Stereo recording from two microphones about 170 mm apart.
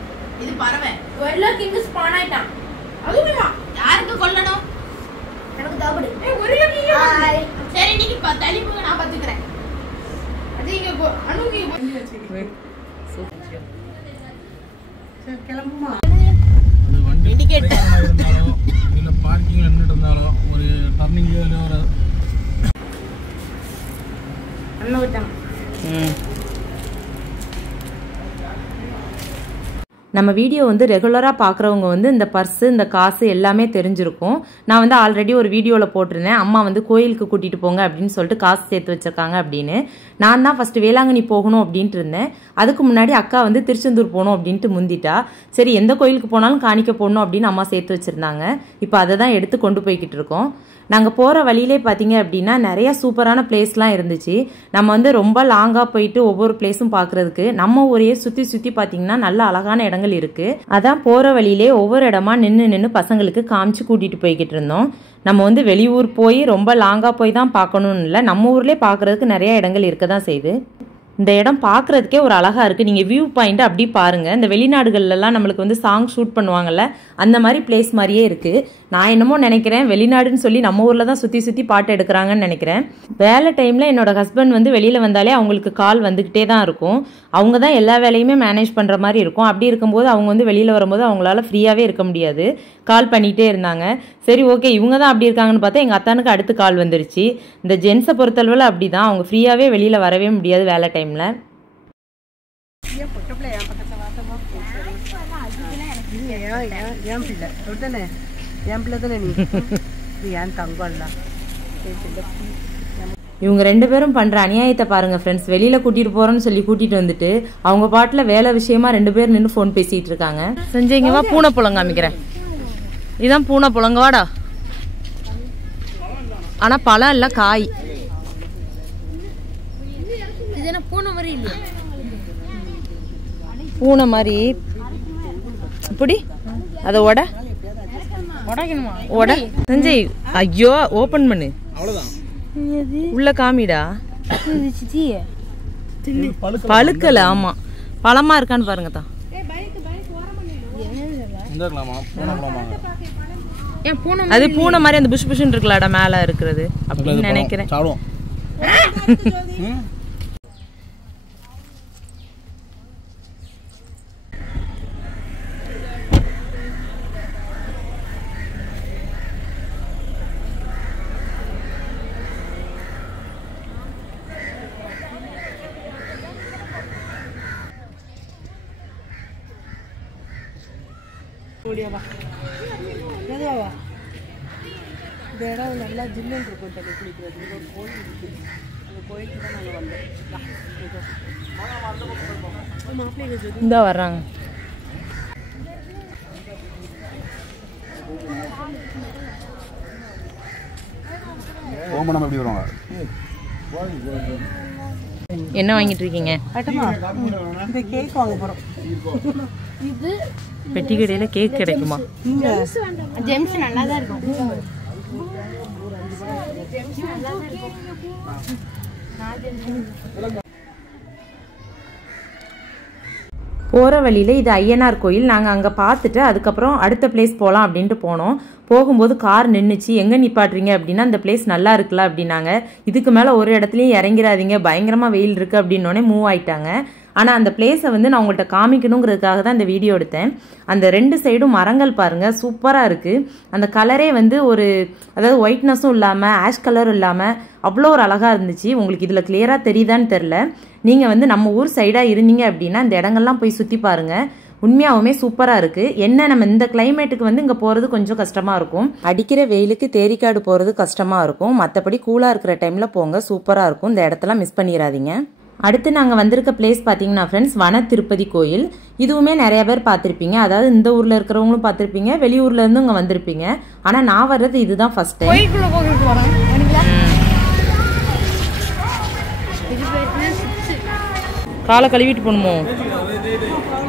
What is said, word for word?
இது பறவை வெள்ள கிங் ஸ்பான் ஆயிட்டான். அதுவுமா யாருக்கு கொல்லணும்? எனக்கு தாபடு. ஏய் ஒரே கிங். சரி நீங்க தலிபுங்க நான் பாத்துக்கறேன். அது இங்க அனுங்கி பண்ணி வச்சிருக்கீங்க. சூப்பர். சரி கிளம்புமா. அந்த வண்டி டிக்கெட் இருந்தாலும் இல்ல பார்க்கிங்ல நின்னுட்டு இருந்தாலும் ஒரு டர்னிங்ல ஒரு அண்ணா விட்டாங்க. ம் நம்ம வீடியோ வந்து ரெகுலராக பார்க்குறவங்க வந்து இந்த பர்ஸு இந்த காசு எல்லாமே தெரிஞ்சிருக்கும். நான் வந்து ஆல்ரெடி ஒரு வீடியோவில் போட்டிருந்தேன், அம்மா வந்து கோயிலுக்கு கூட்டிகிட்டு போங்க அப்படின்னு சொல்லிட்டு காசு சேர்த்து வச்சுருக்காங்க அப்படின்னு. நான் தான் ஃபஸ்ட்டு வேளாங்கண்ணி போகணும் அப்படின்ட்டு இருந்தேன். அதுக்கு முன்னாடி அக்கா வந்து திருச்செந்தூர் போகணும் அப்படின்ட்டு முந்திட்டா. சரி எந்த கோயிலுக்கு போனாலும் காணிக்க போடணும் அப்படின்னு அம்மா சேர்த்து வச்சுருந்தாங்க. இப்போ அதை தான் எடுத்து கொண்டு போய்கிட்டு இருக்கோம். நாங்கள் போகிற வழியிலே பார்த்தீங்க அப்படின்னா நிறைய சூப்பரான பிளேஸ்லாம் இருந்துச்சு. நம்ம வந்து ரொம்ப லாங்காக போயிட்டு ஒவ்வொரு பிளேஸும் பார்க்குறதுக்கு நம்ம ஊரையே சுற்றி சுற்றி பார்த்தீங்கன்னா நல்ல அழகான இடங்கள் இருக்குது. அதான் போகிற வழியிலே ஒவ்வொரு இடமா நின்று நின்று பசங்களுக்கு காமிச்சு கூட்டிகிட்டு போய்கிட்டு இருந்தோம். நம்ம வந்து வெளியூர் போய் ரொம்ப லாங்காக போய் தான் பார்க்கணும்னு இல்லை, நம்ம ஊர்லேயே பார்க்குறதுக்கு நிறைய இடங்கள் இருக்க தான் செய்யுது. இந்த இடம் பார்க்குறதுக்கே ஒரு அழகாக இருக்குது. நீங்கள் வியூ பாயிண்ட் அப்படி பாருங்கள். இந்த வெளிநாடுகள்லாம் நம்மளுக்கு வந்து சாங் ஷூட் பண்ணுவாங்கள்ல, அந்த மாதிரி பிளேஸ் மாதிரியே இருக்குது. நான் என்னமோ நினைக்கிறேன் வெளிநாடுன்னு சொல்லி நம்ம ஊரில் தான் சுற்றி சுற்றி பாட்டு எடுக்கிறாங்கன்னு நினைக்கிறேன். வேலை டைமில் என்னோட ஹஸ்பண்ட் வந்து வெளியில் வந்தாலே அவங்களுக்கு கால் வந்துக்கிட்டே தான் இருக்கும். அவங்க தான் எல்லா வேலையுமே மேனேஜ் பண்ணுற மாதிரி இருக்கும். அப்படி இருக்கும்போது அவங்க வந்து வெளியில் வரும்போது அவங்களால ஃப்ரீயாகவே இருக்க முடியாது, கால் பண்ணிகிட்டே இருந்தாங்க. சரி ஓகே இவங்க தான் அப்படி இருக்காங்கன்னு பார்த்தா எங்கள் அத்தானுக்கு அடுத்து கால் வந்துருச்சு. இந்த ஜென்ஸை பொறுத்தளவில் அப்படி தான், அவங்க ஃப்ரீயாகவே வெளியில் வரவே முடியாது வேலை டைமில். இவங்க ரெண்டு பேரும் பண்ற அநியாயத்தை பாருங்க ஃப்ரெண்ட்ஸ். வெளியில கூட்டிட்டு போறோம்னு சொல்லி கூட்டிட்டு வந்துட்டு அவங்க பாட்டுல வேலை விஷயமா ரெண்டு பேரும் நின்று போன் பேசிட்டு இருக்காங்க. செஞ்சீங்கவா பூனை புலங்க காமிக்கிறேன். இதான் பூனை புலங்கவாடா. ஆனா பழம் இல்ல காய். பூனை மாதிரி இப்படி அத உட உடைக்கணுமா? உட செஞ்சு ஐயோ ஓபன் பண்ணு. உள்ள காமிடா. பழுக்கல. ஆமா பழமா இருக்கான்னு பாருங்க தான். அது பூனை மாதிரி அந்த புஷ் புஷ்ன்னு இருக்கலாடா மேல இருக்கிறது அப்படின்னு நினைக்கிறேன். நல்லா ஜில்லுன்னு இருக்கும் தண்ணி குளிக்கிறது. ஒரு கோயில் இருக்கு, அந்த கோயிலுக்கு தான் நாங்கள் வந்தோம். இந்த வர்றாங்க ஓமனம் எப்படி வருவாங்க? என்ன வாங்கிட்டு இருக்கீங்க? இந்த கேக் வாங்க போறோம். இது பெட்டி கடையில கேக் கிடைக்குமா? ஜெம்ஸ் நல்லா தான் இருக்கும். போகிற வழியில் இது ஐயனார் கோயில். நாங்கள் அங்கே பார்த்துட்டு அதுக்கப்புறம் அடுத்த பிளேஸ் போகலாம் அப்படின்ட்டு போனோம். போகும்போது கார் நின்றுச்சு. எங்கே நிப்பாட்டுறீங்க அப்படின்னா இந்த பிளேஸ் நல்லா இருக்குல்ல அப்படின்னாங்க. இதுக்கு மேலே ஒரு இடத்துலையும் இறங்கிறாதீங்க, பயங்கரமாக வெயில் இருக்குது அப்படின்னோடனே மூவ் ஆயிட்டாங்க. ஆனால் அந்த பிளேஸை வந்து நான் உங்கள்கிட்ட காமிக்கணுங்கிறதுக்காக தான் இந்த வீடியோ எடுத்தேன். அந்த ரெண்டு சைடும் மரங்கள் பாருங்கள், சூப்பராக இருக்குது. அந்த கலரே வந்து ஒரு அதாவது ஒயிட்னஸும் இல்லாமல் ஆஷ் கலரும் இல்லாமல் அவ்வளோ ஒரு அழகாக இருந்துச்சு. உங்களுக்கு இதில் கிளியராக தெரியுதான்னு தெரில. நீங்கள் வந்து நம்ம ஊர் சைடாக இருந்தீங்க அப்படின்னா இந்த இடங்கள்லாம் போய் சுற்றி பாருங்கள். உண்மையாகவுமே சூப்பராக இருக்குது. என்ன நம்ம இந்த கிளைமேட்டுக்கு வந்து இங்கே போகிறது கொஞ்சம் கஷ்டமாக இருக்கும். அடிக்கிற வெயிலுக்கு தேரிக்காடு போகிறது கஷ்டமாக இருக்கும். மற்றபடி கூலாக இருக்கிற டைமில் போங்க, சூப்பராக இருக்கும். இந்த இடத்தெல்லாம் மிஸ் பண்ணிடாதீங்க. அடுத்து நாங்கள் வந்திருக்க பிளேஸ் பார்த்தீங்கன்னா ஃப்ரெண்ட்ஸ் வன திருப்பதி கோயில். இதுவுமே நிறைய பேர் பார்த்துருப்பீங்க. அதாவது இந்த ஊரில் இருக்கிறவங்களும் பார்த்துருப்பீங்க, வெளியூர்லேருந்து இங்கே வந்திருப்பீங்க. ஆனால் நான் வர்றது இதுதான் ஃபர்ஸ்ட் டைம். காலை கழுவிட்டு போகணுமோ?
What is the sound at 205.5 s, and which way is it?
Speech, 5° right (ahead or behind).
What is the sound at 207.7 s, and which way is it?
A woman's voice, 15° left (ahead or behind).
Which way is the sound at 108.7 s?
15° left (ahead or behind).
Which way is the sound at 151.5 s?
15° left (ahead or behind).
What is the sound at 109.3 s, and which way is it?
Speech, centre (ahead or behind).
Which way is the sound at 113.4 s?
15° right (ahead or behind).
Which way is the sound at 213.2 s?
35° left (ahead or behind).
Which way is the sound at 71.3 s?
5° right (ahead or behind).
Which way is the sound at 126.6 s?
Centre (ahead or behind).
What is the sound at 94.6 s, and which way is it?
A woman's voice, 5° right (ahead or behind).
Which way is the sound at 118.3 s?
15° right (ahead or behind).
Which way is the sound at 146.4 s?
30° left (ahead or behind).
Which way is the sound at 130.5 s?
70° right (ahead or behind).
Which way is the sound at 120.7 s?
10° left (ahead or behind).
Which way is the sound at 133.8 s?
25° left (ahead or behind).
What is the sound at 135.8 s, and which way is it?
A woman's voice, 10° left (ahead or behind).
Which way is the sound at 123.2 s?
5° left (ahead or behind).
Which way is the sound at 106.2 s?
Centre (ahead or behind).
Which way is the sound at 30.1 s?
15° right (ahead or behind).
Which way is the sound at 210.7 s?
5° left (ahead or behind).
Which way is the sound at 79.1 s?
10° right (ahead or behind).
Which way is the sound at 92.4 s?
10° right (ahead or behind).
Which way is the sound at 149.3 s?
45° right (ahead or behind).